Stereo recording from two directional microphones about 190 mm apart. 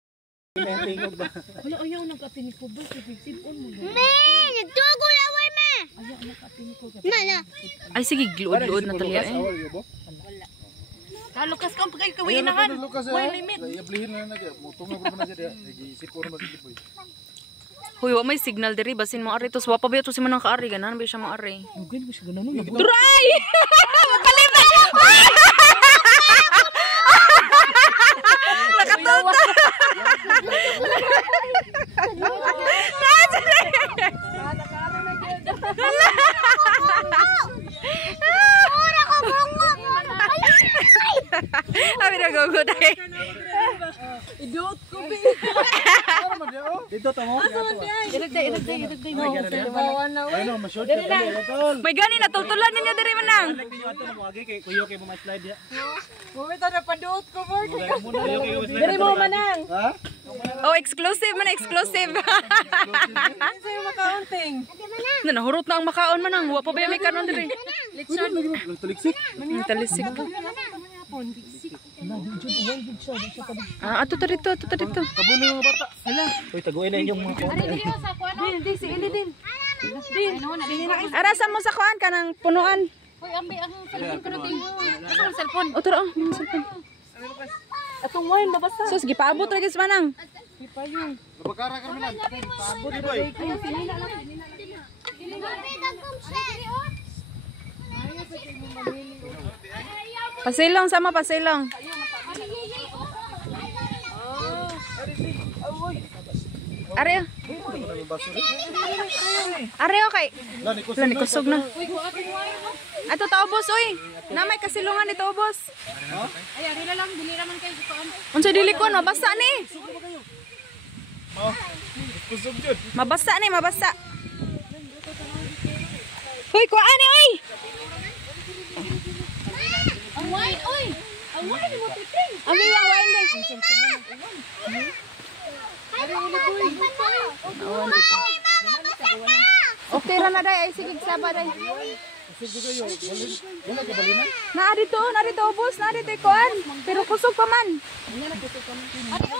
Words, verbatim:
Wala ayaw nagkapini ko ba? Sibon mo ba? Me! Nagtugo laway me! Ayaw nagkapini ko. Mala! Ay sige, gluod-luod na taliya eh. Wala. Kalukas kang pagay kawinahan. Why limit? Iablihin na na kaya. Tungog naman na siya. Nag-isipon naman si Boy. Huy, wa may signal diri. Basin mo ari. Tos wapa ba ito si manang kaari. Ganahan ba siya maari? Gano'n ba siya gano'n? Try! Makalimutan! Nakatawa! Abi nagugod ay. Idot ko bi. Dito tamo. Iragday, iragday, iragday mo. Ano, ma-short ka dali. May gani na tutulan ninyo diri manang. Kuyo kay mo ma-slide ya. Bumita na padot ko mo. Diri mo manang. Ha? Oh, exclusive man, exclusive. Sa'yo makaunting. Na nahurot na ang makaon manang. Wa pa ba may kanon diri? Likson. Talisik. Talisik. Ah, ato to dito, ato to dito. Kabuno yung mga bata. Hala. Uy, taguin na yung mga kuwan. Ari, dito sa kuwan. Din, din, si Ili din. Din. Arasan mo sa kuwan ka ng punuan. Uy, ambi, ang cellphone ko na din. Ano ang cellphone? O, tara, ang cellphone. Atong wine, babasa. Sus, gipaabot rin kasi manang. Gipayong. Nabakara ka naman. Paabot, boy. Ayun, sinila lang. Sinila lang. Pasilong sama pasilong. Areo. Areo kay. Lani kusog na. Ato ta ubos oy. Na may kasilungan dito ubos. Ay ari lang dili ra man kay kuan. Unsa dili kuan mabasa ni? Oh. Kusog jud. Mabasa ni, mabasa. Hoy kuan ni oy. Ang wine, oy! Ang wine mo, tipring! Ang yung wine, boy! Okay ra na, day. Ay, sige, saba, day. Naarito, naarito, ubos, naarito, ikuan. Pero kusog pa man.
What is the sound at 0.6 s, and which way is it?
A child's voice, 70° left (ahead or behind).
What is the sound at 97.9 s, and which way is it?
Children playing, 15° left (ahead or behind).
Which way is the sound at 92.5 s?
25° left (ahead or behind).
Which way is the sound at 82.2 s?
30° right (ahead or behind).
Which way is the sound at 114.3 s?
10° right (ahead or behind).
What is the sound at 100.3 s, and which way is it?
A child's voice, 5° right (ahead or behind).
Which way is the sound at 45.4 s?
5° left (ahead or behind).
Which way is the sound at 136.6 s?
40° right (ahead or behind).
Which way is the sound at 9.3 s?
45° left (ahead or behind).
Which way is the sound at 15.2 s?
15° left (ahead or behind).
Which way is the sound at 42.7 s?
10° left (ahead or behind).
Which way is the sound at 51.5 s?
Centre (ahead or behind).